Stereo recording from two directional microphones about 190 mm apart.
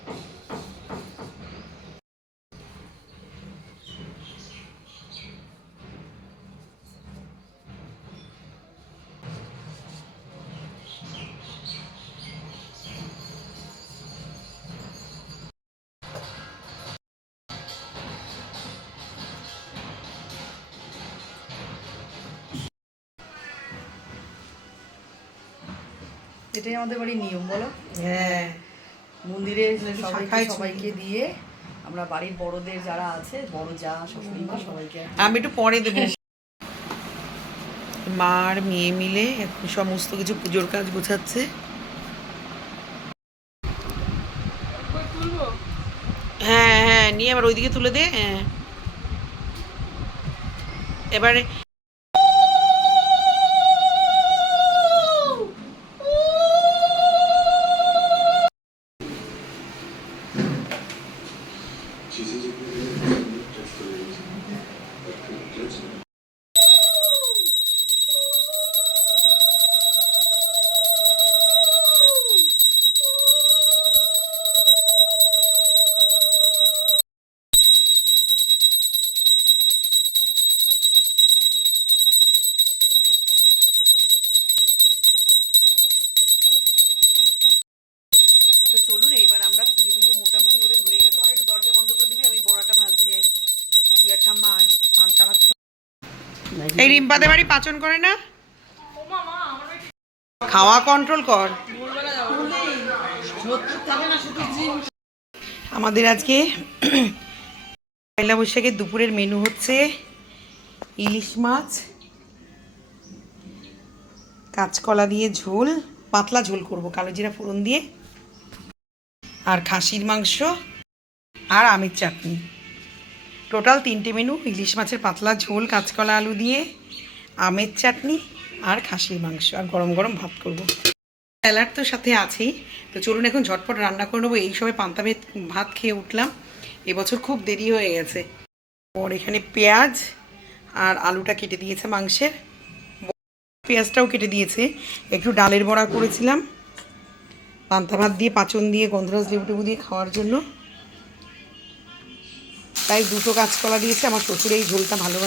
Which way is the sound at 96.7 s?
5° left (ahead or behind).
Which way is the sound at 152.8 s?
Centre (ahead or behind).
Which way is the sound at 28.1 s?
15° right (ahead or behind).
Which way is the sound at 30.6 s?
10° left (ahead or behind).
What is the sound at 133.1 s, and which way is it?
Speech, 5° left (ahead or behind).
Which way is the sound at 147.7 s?
15° right (ahead or behind).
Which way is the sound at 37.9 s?
5° right (ahead or behind).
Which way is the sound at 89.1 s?
10° right (ahead or behind).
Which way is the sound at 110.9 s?
5° right (ahead or behind).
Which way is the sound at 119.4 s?
Centre (ahead or behind).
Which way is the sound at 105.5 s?
10° left (ahead or behind).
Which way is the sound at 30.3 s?
15° right (ahead or behind).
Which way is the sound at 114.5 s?
Centre (ahead or behind).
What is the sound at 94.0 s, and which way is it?
Bicycle bell, 10° right (ahead or behind).